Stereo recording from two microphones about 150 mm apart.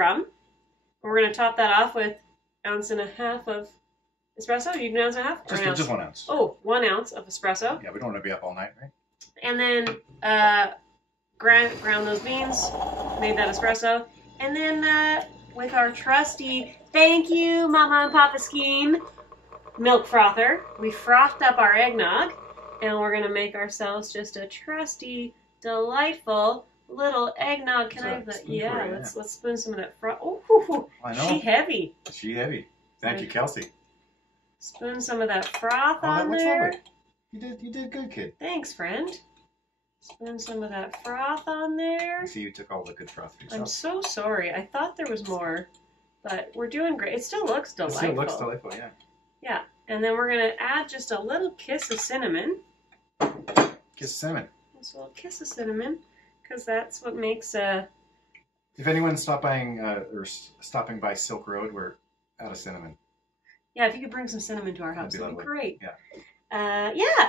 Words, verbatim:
from. We're going to top that off with an ounce and a half of espresso. You do an ounce and a half? Just, an ounce? just one ounce. Oh, one ounce of espresso. Yeah, we don't want to be up all night, right? And then uh, ground, ground those beans, made that espresso. And then uh, with our trusty, thank you, Mama and Papa Skeen, milk frother, we frothed up our eggnog. And we're going to make ourselves just a trusty, delightful little eggnog. Can I have that? Yeah, you, let's yeah. let's spoon some of that froth. Oh, I know. She heavy. She heavy. Thank so, you, Kelsey. Spoon some of that froth oh, on that there. Lovely. You did you did good, kid. Thanks, friend. Spoon some of that froth on there. I see you took all the good froth for yourself. I'm so sorry. I thought there was more, but we're doing great. It still looks delightful. It still looks delightful, yeah. Yeah, and then we're going to add just a little kiss of cinnamon. Kiss of cinnamon. Just a little kiss of cinnamon, because that's what makes a... If anyone's stopping, uh, or stopping by Silk Road, we're out of cinnamon. Yeah, if you could bring some cinnamon to our house, that'd be, that'd be great. Yeah. Uh, yeah.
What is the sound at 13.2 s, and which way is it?
A woman's voice, 5° right (ahead or behind).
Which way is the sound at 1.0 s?
10° right (ahead or behind).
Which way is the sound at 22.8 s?
5° right (ahead or behind).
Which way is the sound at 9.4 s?
5° right (ahead or behind).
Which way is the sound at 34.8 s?
5° right (ahead or behind).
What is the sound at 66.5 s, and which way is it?
A woman's voice, 10° right (ahead or behind).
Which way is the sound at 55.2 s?
5° right (ahead or behind).